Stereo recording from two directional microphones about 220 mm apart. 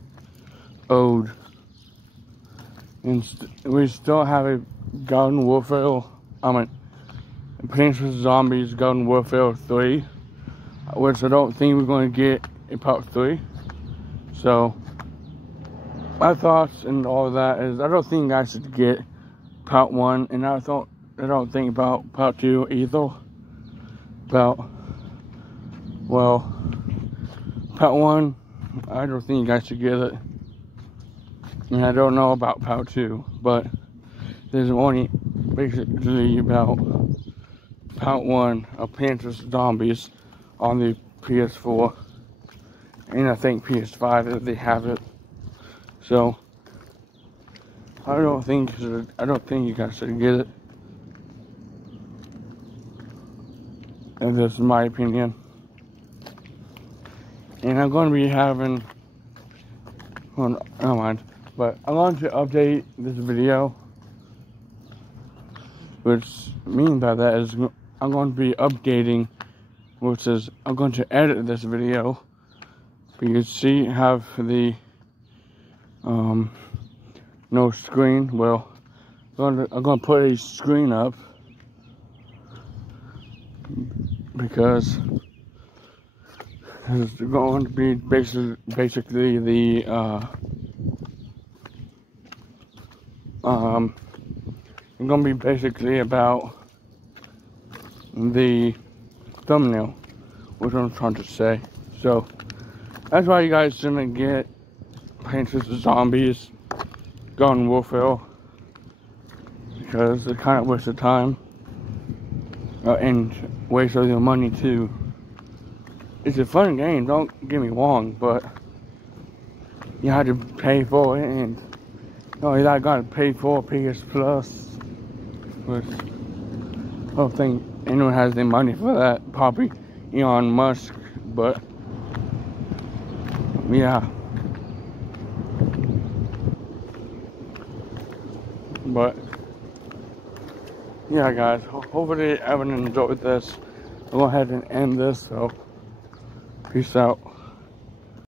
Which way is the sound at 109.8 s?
5° right (ahead or behind).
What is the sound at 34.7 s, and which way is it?
Speech, 5° right (ahead or behind).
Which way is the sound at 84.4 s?
5° right (ahead or behind).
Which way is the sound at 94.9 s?
10° right (ahead or behind).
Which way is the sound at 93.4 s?
15° right (ahead or behind).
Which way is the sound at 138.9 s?
5° right (ahead or behind).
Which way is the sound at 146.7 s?
5° right (ahead or behind).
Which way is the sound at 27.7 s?
10° right (ahead or behind).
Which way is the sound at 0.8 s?
10° right (ahead or behind).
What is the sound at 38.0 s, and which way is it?
Speech, centre (ahead or behind).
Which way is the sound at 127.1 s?
15° right (ahead or behind).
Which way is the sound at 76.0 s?
5° right (ahead or behind).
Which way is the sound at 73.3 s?
5° right (ahead or behind).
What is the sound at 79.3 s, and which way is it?
Speech, 15° right (ahead or behind).